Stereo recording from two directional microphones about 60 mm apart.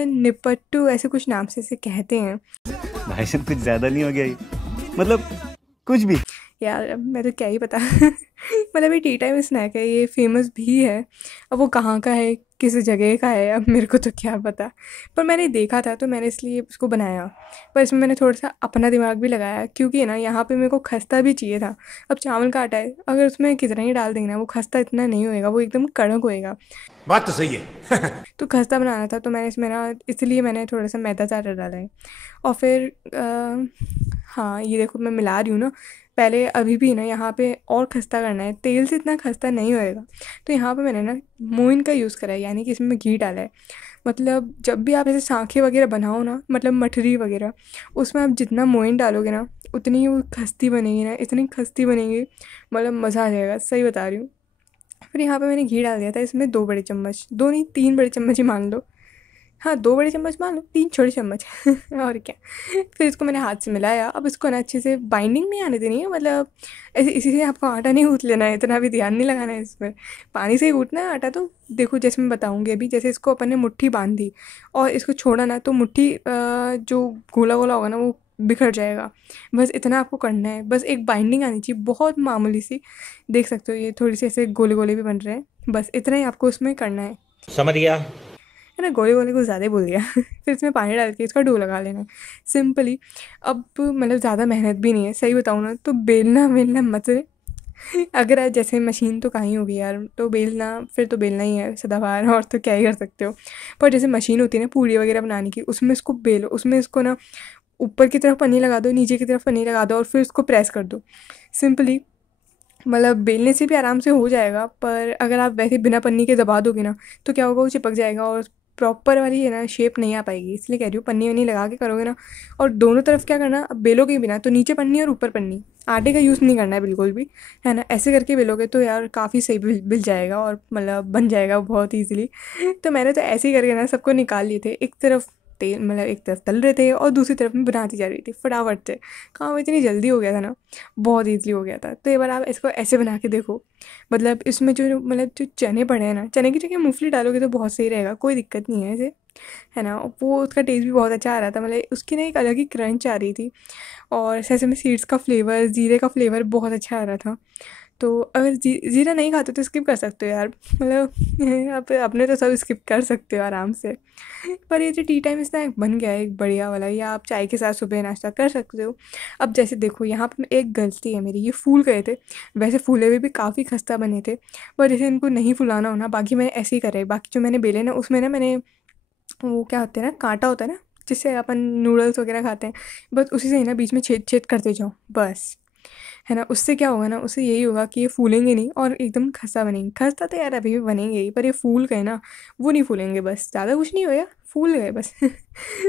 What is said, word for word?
निपट्टू ऐसे कुछ नाम से इसे कहते हैं। भाई साहब कुछ ज़्यादा नहीं हो गया ये? मतलब कुछ भी यार, मैं तो क्या ही पता। मतलब ये टी टाइम स्नैक है, ये फेमस भी है। अब वो कहाँ का है, किस जगह का है, अब मेरे को तो क्या पता, पर मैंने देखा था तो मैंने इसलिए उसको बनाया। पर इसमें मैंने थोड़ा सा अपना दिमाग भी लगाया, क्योंकि ना यहाँ पे मेरे को खस्ता भी चाहिए था। अब चावल का आटा है, अगर उसमें कितना ही डाल देंगे ना, वो खस्ता इतना नहीं होएगा, वो एकदम कड़क होएगा। बात तो सही है। तो खस्ता बनाना था तो मैंने इसमें ना, इसलिए मैंने थोड़ा सा मैदा चाटा डाला है। और फिर आ, हाँ ये देखो मैं मिला रही हूँ ना। पहले अभी भी ना यहाँ पे और खस्ता करना है, तेल से इतना खस्ता नहीं होएगा। तो यहाँ पे मैंने ना मोइन का यूज़ करा है, यानी कि इसमें घी डाला है। मतलब जब भी आप ऐसे सांखें वगैरह बनाओ ना, मतलब मठरी वगैरह, उसमें आप जितना मोइन डालोगे ना उतनी ही वो खस्ती बनेगी ना, इतनी खस्ती बनेगी, मतलब मज़ा आ जाएगा, सही बता रही हूँ। फिर यहाँ पर मैंने घी डाल दिया था, इसमें दो बड़े चम्मच, दो नहीं तीन बड़े चम्मच ही मान लो, हाँ दो बड़े चम्मच मान लो, तीन छोटे चम्मच और क्या। फिर इसको मैंने हाथ से मिलाया। अब इसको ना अच्छे से बाइंडिंग नहीं आने देनी है, मतलब ऐसे इसी से आपको आटा नहीं गूँथ लेना है, इतना भी ध्यान नहीं लगाना है इसमें, पानी से ही गूँथना है आटा। तो देखो जैसे मैं बताऊँगी अभी, जैसे इसको अपन ने मुट्ठी बांधी और इसको छोड़ा ना तो मुट्ठी जो गोला गोला होगा ना वो बिखर जाएगा। बस इतना आपको करना है, बस एक बाइंडिंग आनी चाहिए, बहुत मामूली सी। देख सकते हो ये थोड़ी सी ऐसे गोले गोले भी बन रहे हैं, बस इतना ही आपको उसमें करना है। समझ गया है ना, गोले गोले को ज़्यादा बोल दिया। फिर इसमें पानी डाल के इसका डो लगा लेना है सिंपली। अब मतलब ज़्यादा मेहनत भी नहीं है, सही बताऊँ ना तो बेलना बेलना मत है। अगर आज जैसे मशीन तो कहीं होगी यार, तो बेलना फिर तो बेलना ही है सदाबहार, और तो क्या ही कर सकते हो। पर जैसे मशीन होती है ना पूड़ी वगैरह बनाने की, उसमें इसको बेलो, उसमें इसको ना ऊपर की तरफ पन्नी लगा दो, नीचे की तरफ पन्नी लगा दो और फिर इसको प्रेस कर दो सिंपली। मतलब बेलने से भी आराम से हो जाएगा, पर अगर आप वैसे बिना पन्नी के दबा दोगे ना तो क्या होगा, वो चिपक जाएगा और प्रॉपर वाली है ना शेप नहीं आ पाएगी। इसलिए कह रही हूँ पन्नी वन्नी लगा के करोगे ना। और दोनों तरफ क्या करना, अब बेलोगे बिना तो नीचे पन्नी और ऊपर पन्नी, आटे का यूज़ नहीं करना है बिल्कुल भी, है ना। ऐसे करके बेलोगे तो यार काफ़ी सही बिल जाएगा और मतलब बन जाएगा बहुत ईजीली। तो मैंने तो ऐसे ही करके ना सबको निकाल लिए थे। एक तरफ तेल मतलब एक तरफ तल रहे थे और दूसरी तरफ में बनाती जा रही थी फटाफट से। काम इतनी जल्दी हो गया था ना, बहुत ईज़िली हो गया था। तो एक बार आप इसको ऐसे बना के देखो। मतलब इसमें जो मतलब जो चने पड़े हैं ना, चने की जगह मूंगफली डालोगे तो बहुत सही रहेगा, कोई दिक्कत नहीं है ऐसे, है ना। वो उसका टेस्ट भी बहुत अच्छा आ रहा था, मतलब उसकी ना एक अलग ही क्रंच आ रही थी और सेसमी सीड्स का फ्लेवर, ज़ीरे का फ्लेवर बहुत अच्छा आ रहा था। तो अगर जी ज़ीरा नहीं खाते तो स्किप कर सकते हो यार, मतलब आप अपने तो सब स्किप कर सकते हो आराम से। पर ये जो टी टाइम स्नैक बन गया है एक बढ़िया वाला, या आप चाय के साथ सुबह नाश्ता कर सकते हो। अब जैसे देखो यहाँ पर एक गलती है मेरी, ये फूल गए थे, वैसे फूले हुए भी काफ़ी खस्ता बने थे, पर जैसे इनको नहीं फुलाना हो ना, बाकी मैंने ऐसे ही करे। बाकी जो मैंने बेले ना उसमें ना मैंने वो क्या होता है ना, कांटा होता है ना जिससे अपन नूडल्स वगैरह खाते हैं, बस उसी से ही ना बीच में छेद छेद करते जाओ बस, है ना। उससे क्या होगा ना, उससे यही होगा कि ये फूलेंगे नहीं और एकदम खस्ता बनेंगे। खस्ता तो यार अभी भी बनेंगे ही, पर ये फूल गए ना वो नहीं फूलेंगे, बस ज़्यादा कुछ नहीं होगा, फूल गए बस।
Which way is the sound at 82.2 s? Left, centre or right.
Left.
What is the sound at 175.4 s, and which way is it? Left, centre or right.
Speech, left.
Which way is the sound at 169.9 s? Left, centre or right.
Left.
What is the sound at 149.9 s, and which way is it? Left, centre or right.
A woman's voice, centre.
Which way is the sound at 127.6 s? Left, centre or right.
Left.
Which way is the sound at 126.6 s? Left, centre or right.
Left.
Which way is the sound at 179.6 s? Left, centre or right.
Left.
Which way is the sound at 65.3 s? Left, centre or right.
Left.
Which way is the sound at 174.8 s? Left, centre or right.
Centre.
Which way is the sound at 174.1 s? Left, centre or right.
Left.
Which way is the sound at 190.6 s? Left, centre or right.
Left.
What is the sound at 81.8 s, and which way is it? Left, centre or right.
Speech, centre.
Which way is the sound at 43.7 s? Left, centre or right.
Left.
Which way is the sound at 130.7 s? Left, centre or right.
Left.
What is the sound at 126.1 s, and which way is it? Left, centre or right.
A woman's voice, left.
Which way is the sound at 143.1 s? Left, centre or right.
Left.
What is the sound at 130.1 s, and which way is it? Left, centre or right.
A woman's voice, left.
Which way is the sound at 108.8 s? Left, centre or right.
Left.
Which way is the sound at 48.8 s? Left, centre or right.
Left.